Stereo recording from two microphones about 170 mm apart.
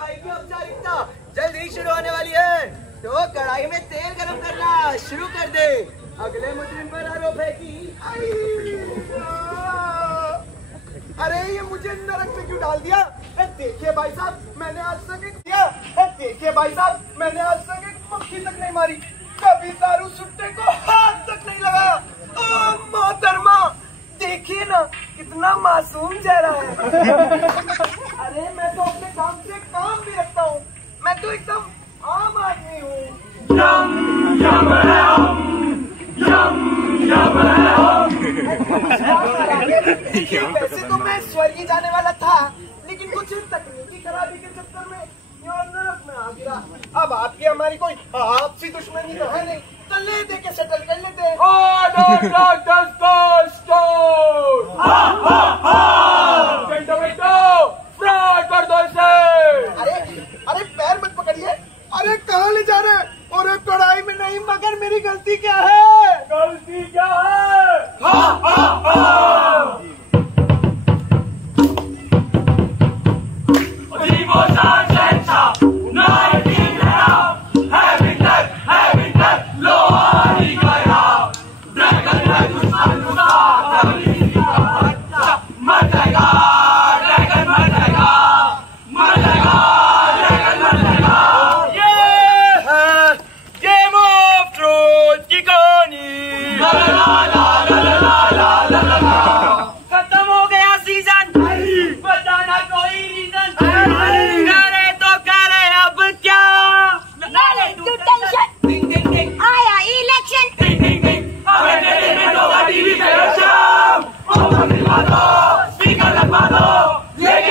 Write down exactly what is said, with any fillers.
औपचारिकता जल्द ही शुरू होने वाली है, तो कढ़ाई में तेल गरम करना शुरू कर दे। अगले मुजरिम पर आरोप है कि अरे ये मुझे नरक में क्यों डाल दिया? देखिए भाई साहब, मैंने आज तक एक दिया देखिए भाई साहब मैंने आज तक एक मक्खी तक नहीं मारी, कभी दारू सुट्टे को हाथ तक नहीं लगाया। मोहतरमा देखिए ना कितना मासूम चेहरा है। अरे मैं तो अपने काम से काम भी रखता हूँ, मैं तो एकदम आम आदमी हूँ। यम यम है हम, यम यम है हम। वैसे तो मैं स्वर्ग जाने वाला था, लेकिन कुछ तकनीकी खराबी के चक्कर में नरक में आ गिरा। अब आपकी हमारी कोई आपसी दुश्मनी तो है नहीं, तो ले दे के सेटल कर लेते हैं। कर दो इसे। अरे अरे पैर मत पकड़िए। अरे कहाँ ले जा रहे हैं? और कढ़ाई में नहीं, मगर मेरी गलती क्या है? गलती क्या है? हा, हा, हा।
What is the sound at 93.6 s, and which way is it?
Clip-clop, 5° right (ahead or behind).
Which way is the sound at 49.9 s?
25° left (ahead or behind).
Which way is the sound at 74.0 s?
10° right (ahead or behind).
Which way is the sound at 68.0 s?
20° right (ahead or behind).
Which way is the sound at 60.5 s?
25° left (ahead or behind).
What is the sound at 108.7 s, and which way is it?
Music, 20° right (ahead or behind).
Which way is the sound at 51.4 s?
5° left (ahead or behind).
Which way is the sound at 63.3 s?
20° left (ahead or behind).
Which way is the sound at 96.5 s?
15° right (ahead or behind).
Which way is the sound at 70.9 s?
5° right (ahead or behind).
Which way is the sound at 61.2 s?
20° left (ahead or behind).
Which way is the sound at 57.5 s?
10° left (ahead or behind).